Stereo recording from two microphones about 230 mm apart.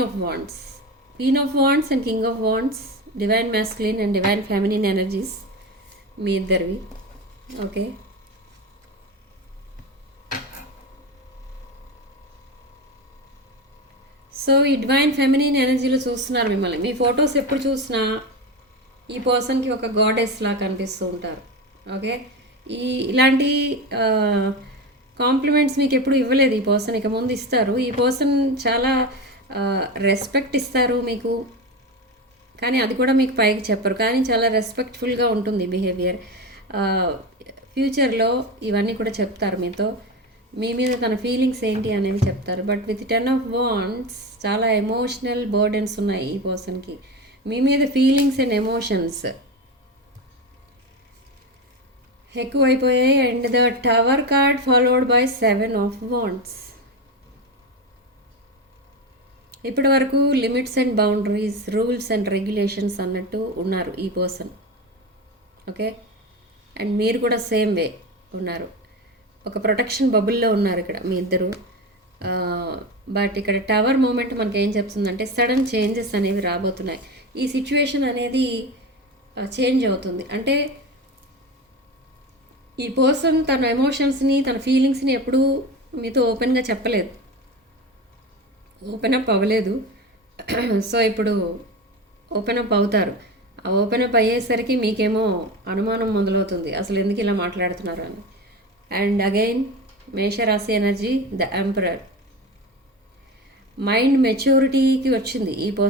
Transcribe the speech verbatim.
of Wands. Queen of Wands and King of Wands, divine masculine and divine feminine energies me ఇద్దరివి. Okay, so ఈ divine feminine ఎనర్జీలో చూస్తున్నారు మిమ్మల్ని. మీ photos ఎప్పుడు చూసినా ఈ పర్సన్కి ఒక గాడెస్ లా కనిపిస్తూ ఉంటారు. ఓకే, ఈ ఇలాంటి కాంప్లిమెంట్స్ మీకు ఎప్పుడు ఇవ్వలేదు ఈ పర్సన్, ఇక ముందు ఇస్తారు. ఈ పర్సన్ చాలా రెస్పెక్ట్ ఇస్తారు మీకు, కానీ అది కూడా మీకు పైకి చెప్పరు, కానీ చాలా రెస్పెక్ట్ఫుల్గా ఉంటుంది బిహేవియర్. ఫ్యూచర్లో ఇవన్నీ కూడా చెప్తారు మీతో, మీ మీద తన ఫీలింగ్స్ ఏంటి అనేవి చెప్తారు. But with ten of wands చాలా ఎమోషనల్ బర్డెన్స్ ఉన్నాయి ఈ పర్సన్కి. మీ మీద ఫీలింగ్స్ అండ్ ఎమోషన్స్ ఎక్కువ అయిపోయాయి. And the tower card followed by seven of wands. ఇప్పటి వరకు limits and boundaries, rules and regulations అన్నట్టు ఉన్నారు ఈ పర్సన్. ఓకే, అండ్ మీరు కూడా సేమ్ వే ఉన్నారు, ఒక ప్రొటెక్షన్ బబుల్లో ఉన్నారు ఇక్కడ మీ ఇద్దరు. బట్ ఇక్కడ టవర్ మూమెంట్ మనకి ఏం చెప్తుందంటే సడన్ చేంజెస్ అనేవి రాబోతున్నాయి. ఈ సిచ్యువేషన్ అనేది చేంజ్ అవుతుంది. అంటే ఈ పర్సన్ తన ఎమోషన్స్ని, తన ఫీలింగ్స్ని ఎప్పుడూ మీతో ఓపెన్గా చెప్పలేదు, ఓపెన్ అప్ అవ్వలేదు. సో ఇప్పుడు ఓపెన్ అప్ అవుతారు. ఆ ఓపెన్ అప్ అయ్యేసరికి మీకేమో అనుమానం మొదలవుతుంది, అసలు ఎందుకు ఇలా మాట్లాడుతున్నారు అని. అండ్ అగైన్ మేషరాశి ఎనర్జీ, ద ఎంపరర్. మైండ్ మెచ్యూరిటీకి వచ్చింది ఈ పర్సన్.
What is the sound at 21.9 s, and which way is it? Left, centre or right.
Speech, right.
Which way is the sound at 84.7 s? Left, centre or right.
Right.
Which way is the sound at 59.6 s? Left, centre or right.
Right.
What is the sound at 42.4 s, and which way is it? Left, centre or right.
Speech, right.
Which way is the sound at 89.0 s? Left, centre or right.
Right.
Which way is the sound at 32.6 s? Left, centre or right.
Right.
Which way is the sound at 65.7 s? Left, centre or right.
Right.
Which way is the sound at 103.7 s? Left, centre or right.
Right.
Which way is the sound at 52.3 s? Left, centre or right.
Right.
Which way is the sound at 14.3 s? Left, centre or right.
Right.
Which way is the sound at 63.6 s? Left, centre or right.
Right.